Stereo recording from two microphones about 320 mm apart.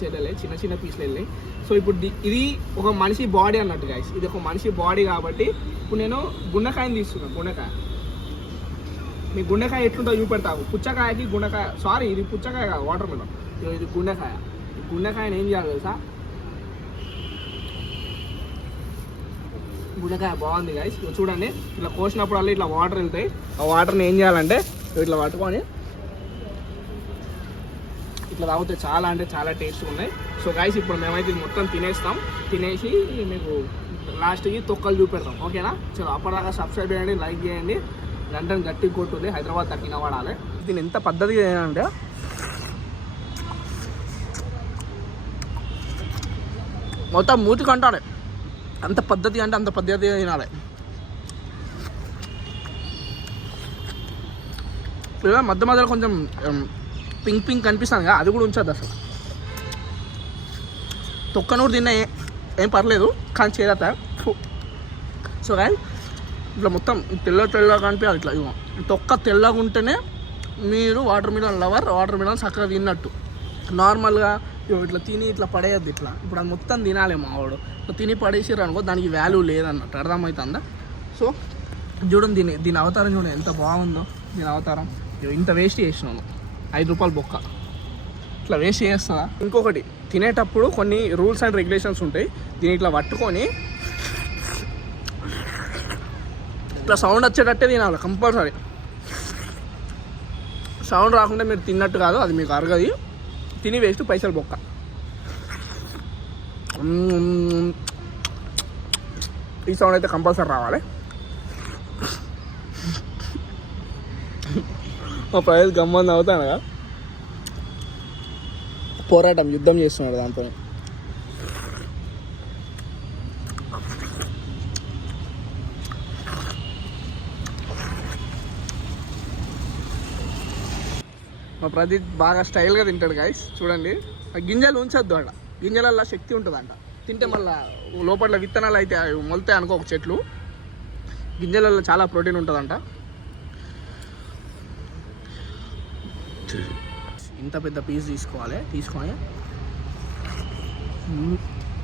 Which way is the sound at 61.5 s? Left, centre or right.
Centre.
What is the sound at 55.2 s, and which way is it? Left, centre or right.
A man's voice, centre.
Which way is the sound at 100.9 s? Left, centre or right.
Centre.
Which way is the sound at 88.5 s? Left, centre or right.
Centre.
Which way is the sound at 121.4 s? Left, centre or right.
Centre.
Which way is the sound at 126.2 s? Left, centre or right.
Centre.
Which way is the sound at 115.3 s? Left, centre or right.
Centre.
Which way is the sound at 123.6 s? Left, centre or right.
Centre.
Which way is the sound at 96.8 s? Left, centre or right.
Centre.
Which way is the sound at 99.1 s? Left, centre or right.
Centre.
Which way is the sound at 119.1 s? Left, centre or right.
Left.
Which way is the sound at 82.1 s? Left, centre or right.
Centre.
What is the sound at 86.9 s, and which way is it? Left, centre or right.
Speech, right.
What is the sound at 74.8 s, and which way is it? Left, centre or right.
Speech, centre.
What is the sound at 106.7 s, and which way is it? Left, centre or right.
Vehicle, centre.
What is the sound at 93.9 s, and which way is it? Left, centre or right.
Music, centre.